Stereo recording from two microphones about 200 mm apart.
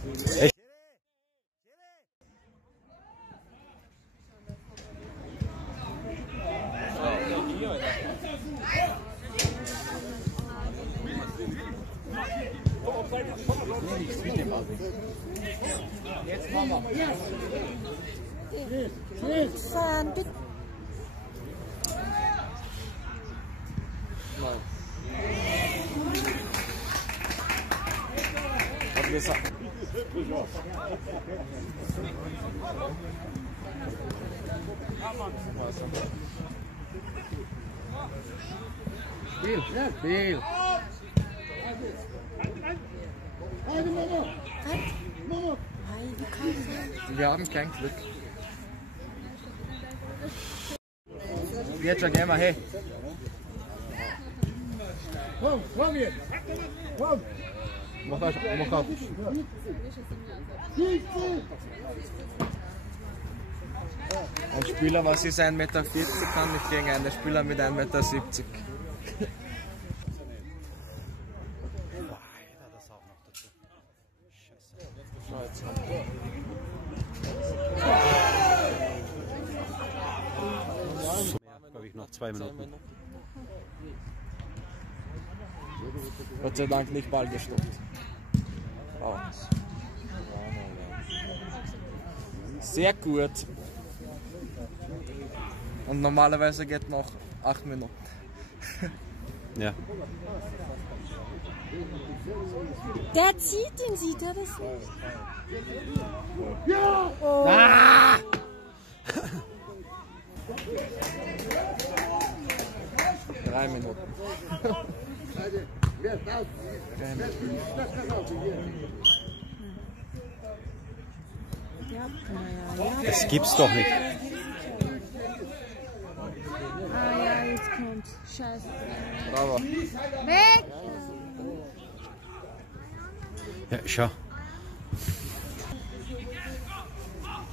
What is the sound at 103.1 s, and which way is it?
Speech, 25° left (ahead or behind).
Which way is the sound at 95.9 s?
60° right (ahead or behind).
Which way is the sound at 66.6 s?
55° right (ahead or behind).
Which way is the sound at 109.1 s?
Centre (ahead or behind).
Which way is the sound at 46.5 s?
55° right (ahead or behind).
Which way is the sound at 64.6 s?
40° right (ahead or behind).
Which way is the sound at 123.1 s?
5° left (ahead or behind).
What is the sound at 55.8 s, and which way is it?
A man's voice, 40° right (ahead or behind).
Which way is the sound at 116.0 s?
55° right (ahead or behind).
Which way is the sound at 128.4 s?
50° left (ahead or behind).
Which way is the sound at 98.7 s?
55° right (ahead or behind).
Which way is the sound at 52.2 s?
50° right (ahead or behind).